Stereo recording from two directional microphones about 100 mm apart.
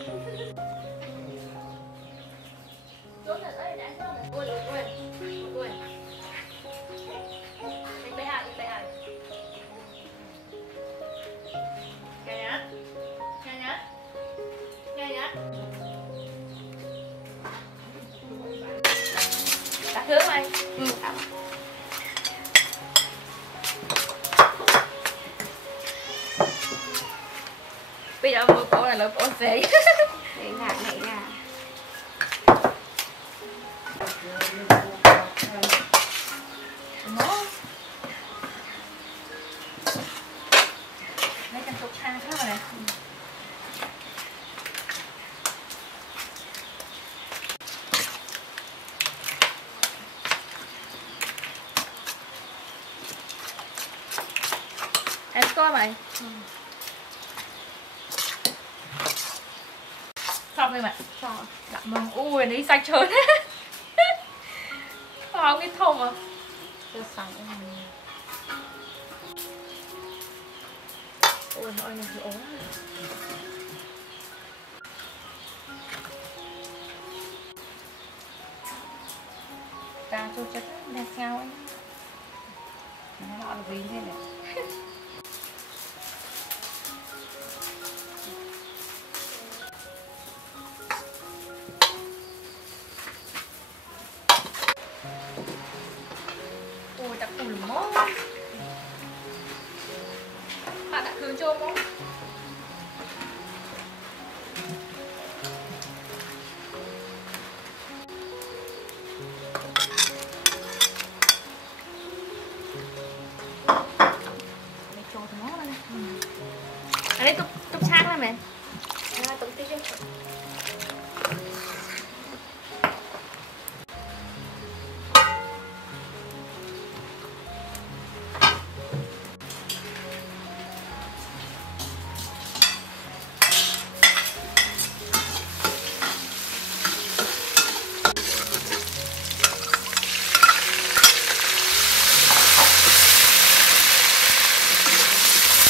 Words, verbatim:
Trốn được ơi, đã trốn được. Ôi, ôi, ôi. Anh bé ai, anh bé ai. Nghe nhá. Nghe nhá. Nghe nhá. Đặt hướng mày. Ừ, ẩm. Bây giờ mua cổ là lỗi cổ xế. Để ngạc này nha. Lấy chân tục thang khác rồi này. Em coi mày. Ừ. Xong rồi mày. Xong. Dạ mừng. Ui, nó đi sạch trơn. Không cái thông à. Chưa sẵn. Ôi, mọi người ốm. Ta cho chất đẹp sao ấy. Nó là gì thế này. Ôi, đặc củ lắm. Bạn đã hướng cho không? Ở đây tục tục sang là mẹ. À, tục tí chứ.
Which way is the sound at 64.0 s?
5° right (ahead or behind).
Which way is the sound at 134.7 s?
15° right (ahead or behind).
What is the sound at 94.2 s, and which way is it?
Stir, 5° right (ahead or behind).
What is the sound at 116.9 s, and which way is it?
Music, centre (ahead or behind).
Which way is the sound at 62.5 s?
5° right (ahead or behind).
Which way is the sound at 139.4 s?
5° right (ahead or behind).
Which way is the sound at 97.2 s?
Centre (ahead or behind).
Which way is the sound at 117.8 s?
20° left (ahead or behind).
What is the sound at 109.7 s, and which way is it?
Stir, centre (ahead or behind).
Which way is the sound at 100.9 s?
Centre (ahead or behind).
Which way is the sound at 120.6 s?
Centre (ahead or behind).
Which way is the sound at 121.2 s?
15° left (ahead or behind).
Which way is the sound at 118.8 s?
5° right (ahead or behind).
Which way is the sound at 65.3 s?
5° right (ahead or behind).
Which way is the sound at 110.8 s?
Centre (ahead or behind).